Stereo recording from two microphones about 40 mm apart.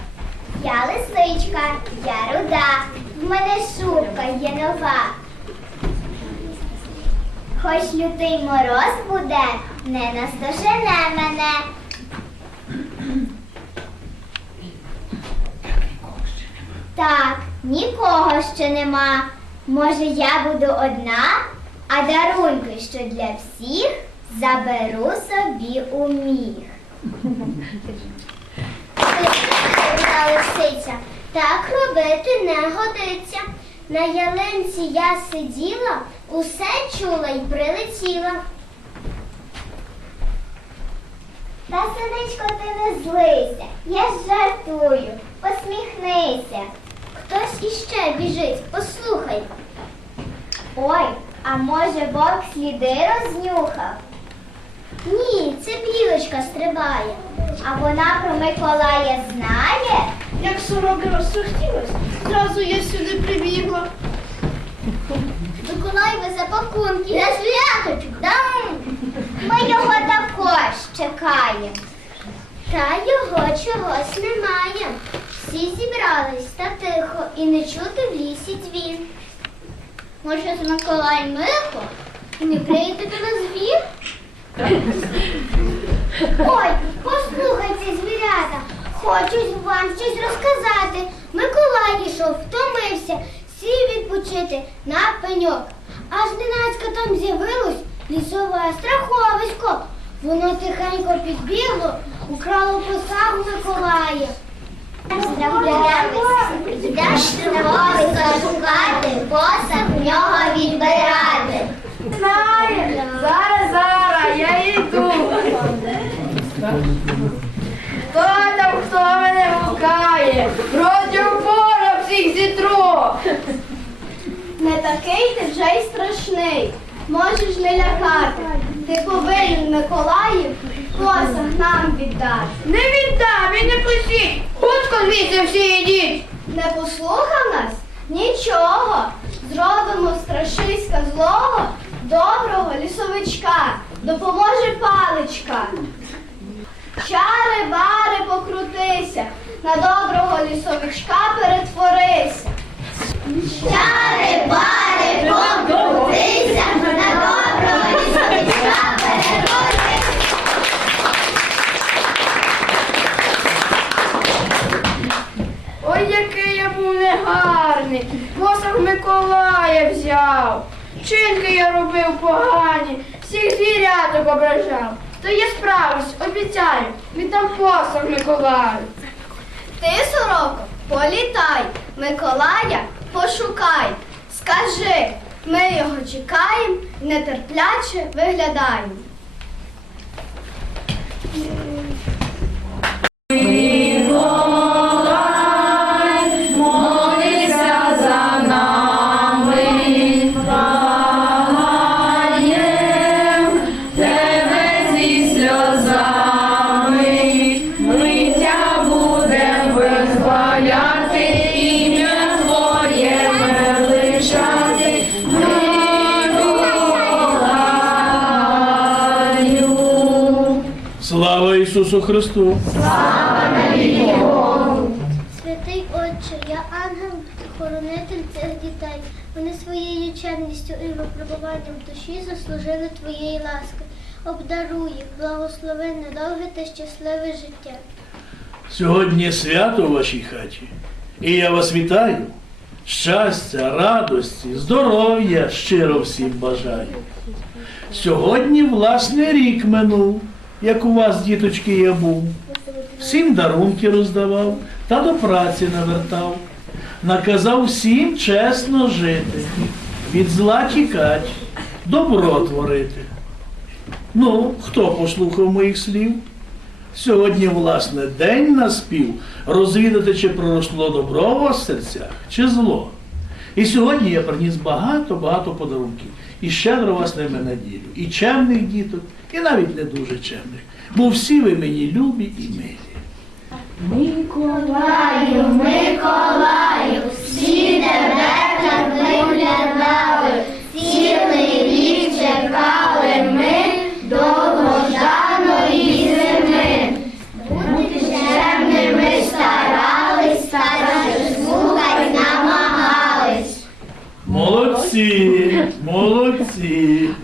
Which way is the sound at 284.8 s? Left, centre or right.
Right.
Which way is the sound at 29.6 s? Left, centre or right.
Right.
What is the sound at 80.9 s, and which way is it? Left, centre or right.
A child's voice, centre.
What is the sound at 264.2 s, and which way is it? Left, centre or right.
A man's voice, centre.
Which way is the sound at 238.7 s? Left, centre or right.
Centre.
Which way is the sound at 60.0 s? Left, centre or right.
Right.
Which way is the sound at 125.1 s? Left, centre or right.
Centre.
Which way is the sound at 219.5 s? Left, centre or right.
Centre.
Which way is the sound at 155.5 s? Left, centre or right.
Centre.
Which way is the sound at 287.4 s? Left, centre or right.
Centre.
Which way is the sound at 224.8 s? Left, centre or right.
Centre.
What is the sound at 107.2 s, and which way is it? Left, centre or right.
A woman's voice, right.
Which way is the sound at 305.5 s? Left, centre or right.
Right.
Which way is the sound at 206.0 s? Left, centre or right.
Centre.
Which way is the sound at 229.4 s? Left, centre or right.
Centre.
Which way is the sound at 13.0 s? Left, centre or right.
Right.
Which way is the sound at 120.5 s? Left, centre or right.
Right.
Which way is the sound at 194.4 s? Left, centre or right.
Centre.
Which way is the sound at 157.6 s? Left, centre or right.
Left.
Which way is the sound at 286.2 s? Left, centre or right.
Right.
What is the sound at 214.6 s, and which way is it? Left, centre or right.
Music, centre.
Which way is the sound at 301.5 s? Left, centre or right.
Centre.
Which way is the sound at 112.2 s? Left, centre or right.
Right.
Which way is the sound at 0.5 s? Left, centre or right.
Centre.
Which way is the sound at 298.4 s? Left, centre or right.
Centre.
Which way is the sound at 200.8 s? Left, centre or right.
Centre.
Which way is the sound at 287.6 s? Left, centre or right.
Centre.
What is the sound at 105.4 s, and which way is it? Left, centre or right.
A child's voice, centre.